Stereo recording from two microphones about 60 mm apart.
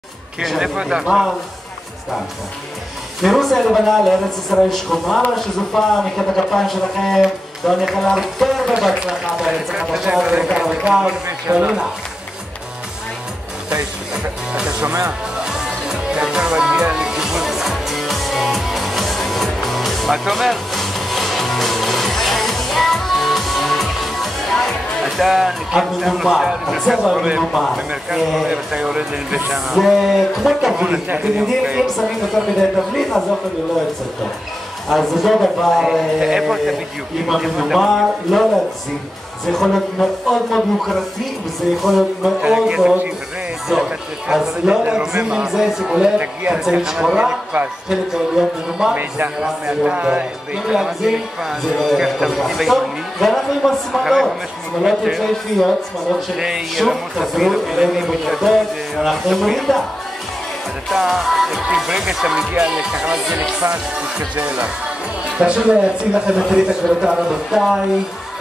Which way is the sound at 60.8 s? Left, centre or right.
Centre.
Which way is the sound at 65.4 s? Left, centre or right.
Centre.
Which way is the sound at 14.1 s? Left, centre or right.
Centre.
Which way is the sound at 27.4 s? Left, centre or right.
Centre.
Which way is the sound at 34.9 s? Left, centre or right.
Centre.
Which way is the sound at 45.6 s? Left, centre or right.
Centre.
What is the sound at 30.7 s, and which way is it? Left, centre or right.
A man's voice, centre.